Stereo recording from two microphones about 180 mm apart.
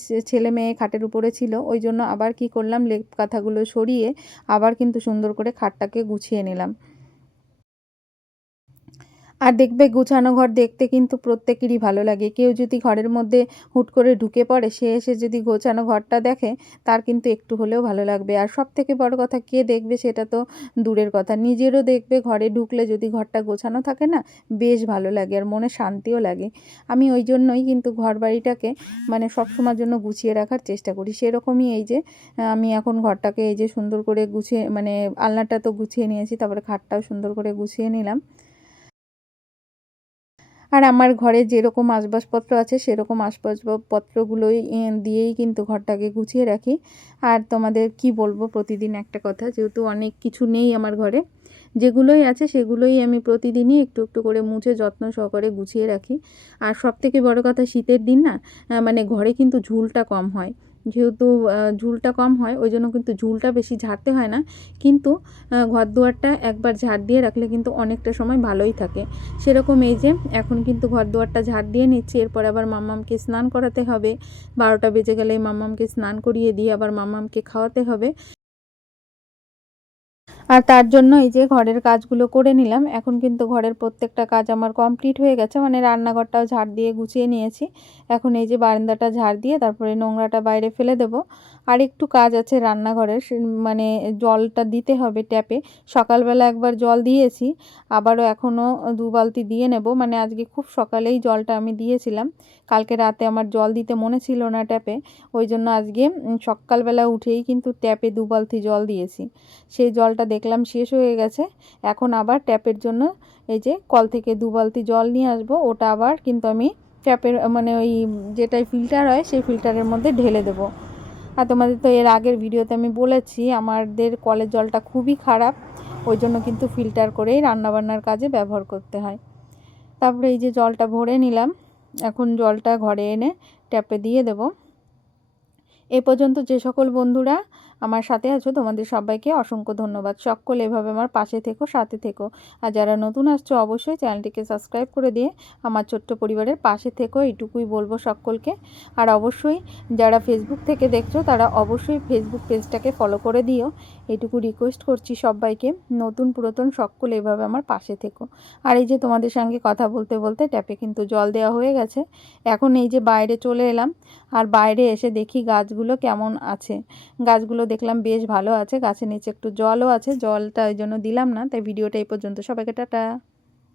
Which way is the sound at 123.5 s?
40° right (ahead or behind).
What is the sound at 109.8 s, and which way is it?
Speech, 35° right (ahead or behind).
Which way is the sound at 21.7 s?
25° right (ahead or behind).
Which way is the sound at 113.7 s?
35° right (ahead or behind).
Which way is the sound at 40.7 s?
20° right (ahead or behind).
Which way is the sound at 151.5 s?
10° right (ahead or behind).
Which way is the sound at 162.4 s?
30° right (ahead or behind).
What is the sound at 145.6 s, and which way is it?
Speech, 30° right (ahead or behind).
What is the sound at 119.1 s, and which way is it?
A woman's voice, 25° right (ahead or behind).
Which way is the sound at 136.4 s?
30° right (ahead or behind).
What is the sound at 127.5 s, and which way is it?
A woman's voice, 40° right (ahead or behind).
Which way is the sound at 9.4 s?
20° right (ahead or behind).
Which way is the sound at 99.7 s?
35° right (ahead or behind).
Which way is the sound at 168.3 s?
35° right (ahead or behind).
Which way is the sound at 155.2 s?
30° right (ahead or behind).